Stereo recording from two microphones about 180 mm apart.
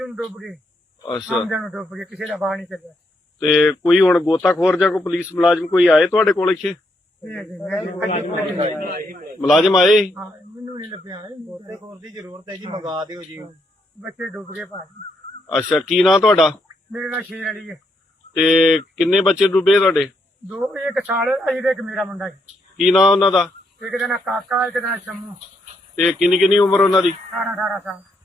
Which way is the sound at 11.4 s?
15° right (ahead or behind).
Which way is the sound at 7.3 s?
10° left (ahead or behind).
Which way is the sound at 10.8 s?
25° right (ahead or behind).